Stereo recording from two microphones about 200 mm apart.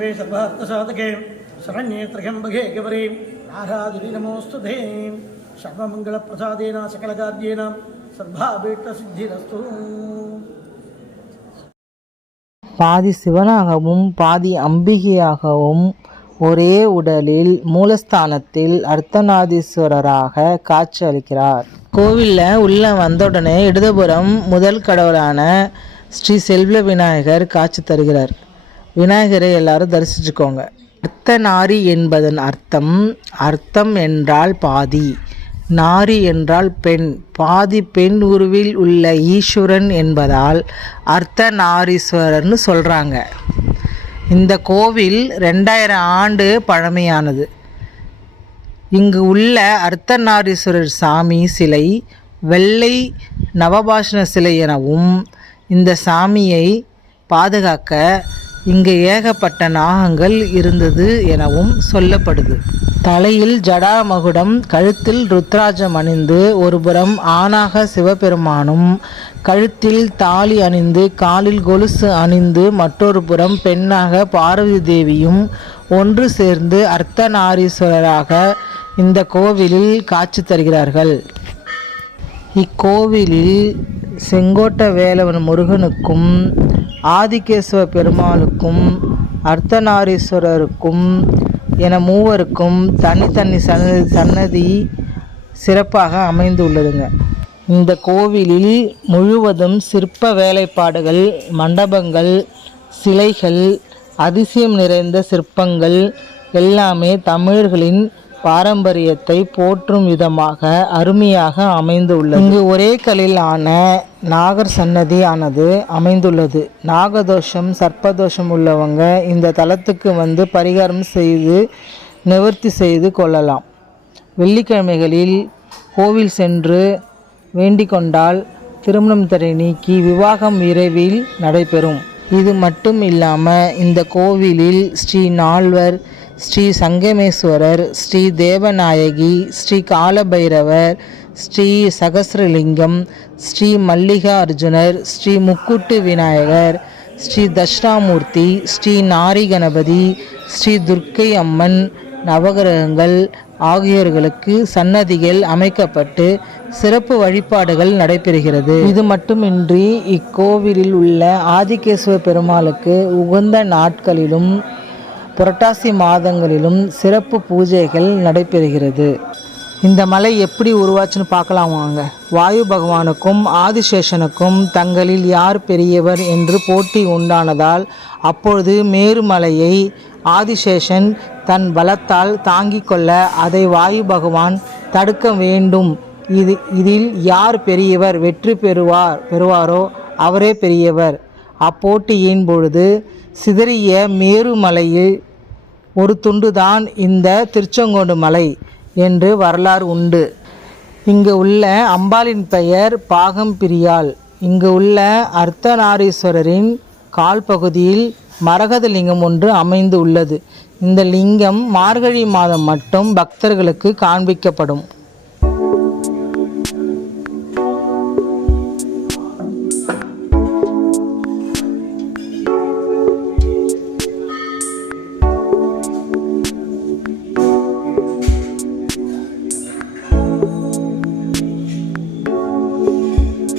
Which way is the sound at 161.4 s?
35° right (ahead or behind).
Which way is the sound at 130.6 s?
5° right (ahead or behind).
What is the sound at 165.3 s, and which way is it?
Speech, 20° right (ahead or behind).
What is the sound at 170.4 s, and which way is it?
Speech, 20° right (ahead or behind).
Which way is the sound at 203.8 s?
30° right (ahead or behind).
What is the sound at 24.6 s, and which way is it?
Speech, 20° left (ahead or behind).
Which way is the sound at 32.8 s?
5° right (ahead or behind).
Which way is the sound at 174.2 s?
15° right (ahead or behind).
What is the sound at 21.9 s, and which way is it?
Speech, 20° left (ahead or behind).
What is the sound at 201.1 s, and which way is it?
A man's voice, 25° right (ahead or behind).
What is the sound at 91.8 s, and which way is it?
Speech, 10° left (ahead or behind).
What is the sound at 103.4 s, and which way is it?
Speech, 10° left (ahead or behind).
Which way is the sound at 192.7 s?
30° right (ahead or behind).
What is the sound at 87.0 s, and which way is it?
A man's voice, 10° left (ahead or behind).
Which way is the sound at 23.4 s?
20° left (ahead or behind).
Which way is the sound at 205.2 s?
30° right (ahead or behind).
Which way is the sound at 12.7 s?
15° right (ahead or behind).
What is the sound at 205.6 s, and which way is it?
A man's voice, 15° right (ahead or behind).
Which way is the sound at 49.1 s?
5° left (ahead or behind).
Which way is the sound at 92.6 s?
5° right (ahead or behind).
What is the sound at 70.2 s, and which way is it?
Speech, 25° left (ahead or behind).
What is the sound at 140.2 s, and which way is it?
Speech, 20° left (ahead or behind).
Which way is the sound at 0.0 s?
Centre (ahead or behind).